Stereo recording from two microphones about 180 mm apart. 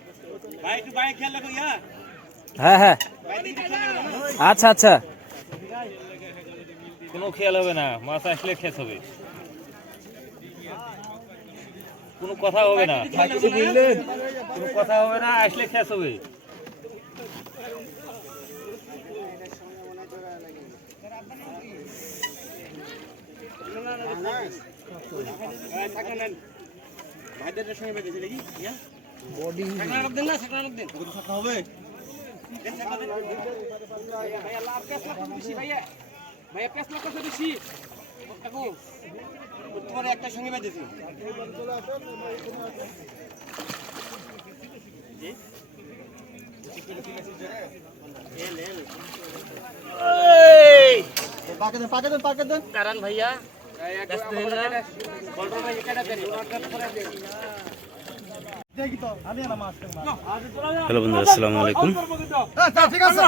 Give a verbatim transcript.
হ্যাঁ হ্যাঁ আচ্ছা আচ্ছা কোনো খেয়াল হবে না, মাছ আসলে খেস হবে, কোনো কথা হবে না, কোনো কথা হবে না, আসলে খেস হবে। একটা সঙ্গে বেঁধেছি কারণ ভাইয়া হ্যালো বন্ধুরা, আসসালামু আলাইকুম।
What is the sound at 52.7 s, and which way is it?
Speech, 5° right (ahead or behind).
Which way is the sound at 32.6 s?
35° right (ahead or behind).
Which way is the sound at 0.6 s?
45° right (ahead or behind).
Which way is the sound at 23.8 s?
50° right (ahead or behind).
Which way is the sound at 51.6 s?
25° right (ahead or behind).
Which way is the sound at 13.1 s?
45° right (ahead or behind).